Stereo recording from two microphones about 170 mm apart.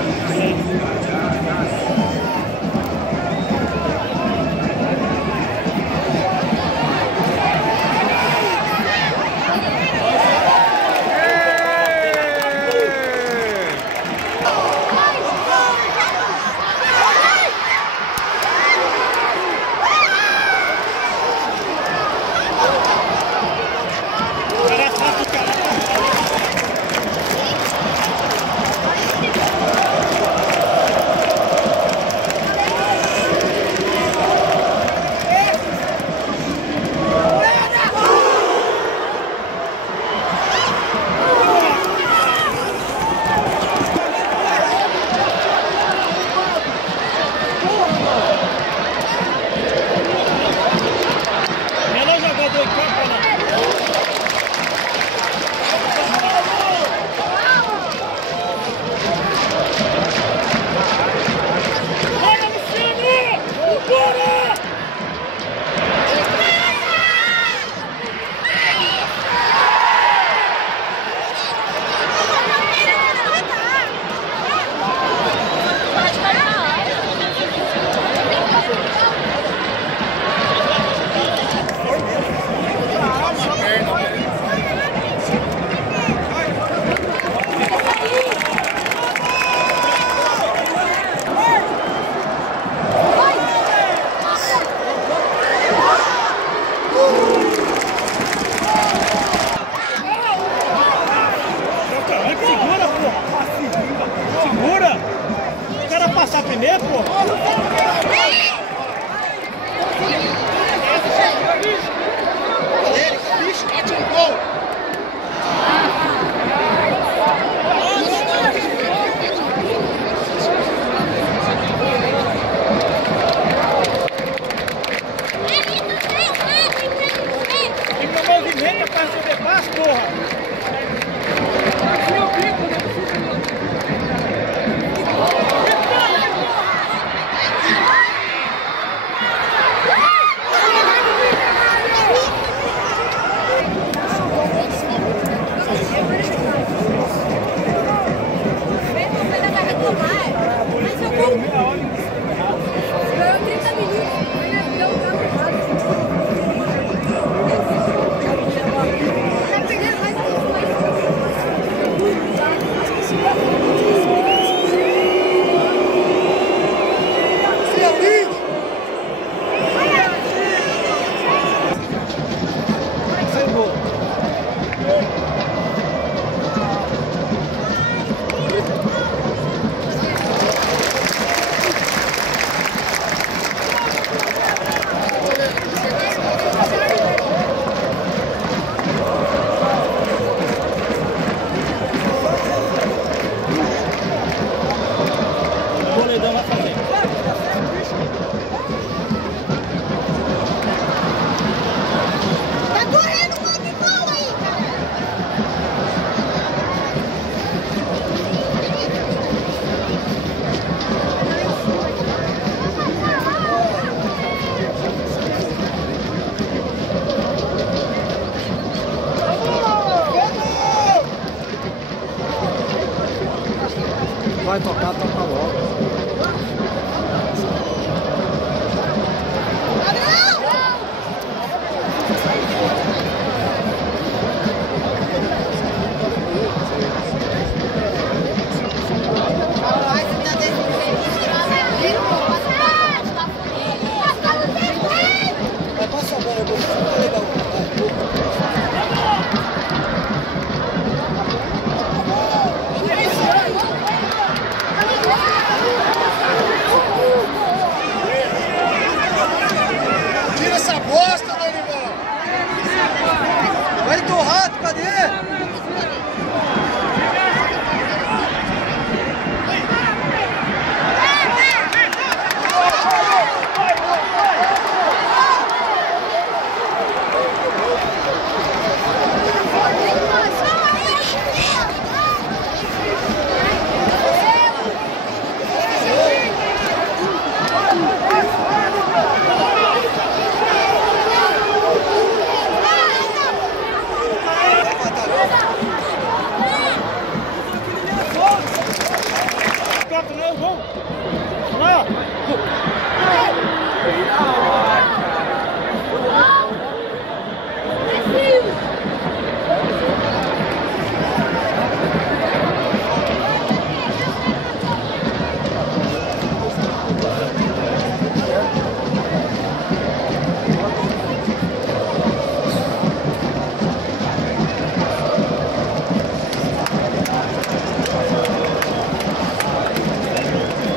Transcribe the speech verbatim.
Passar primeiro, pô! Bicho, bate um gol! Fica movimento pra receber passe, porra! Vai tocar, toca logo.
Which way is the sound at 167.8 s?
55° left (ahead or behind).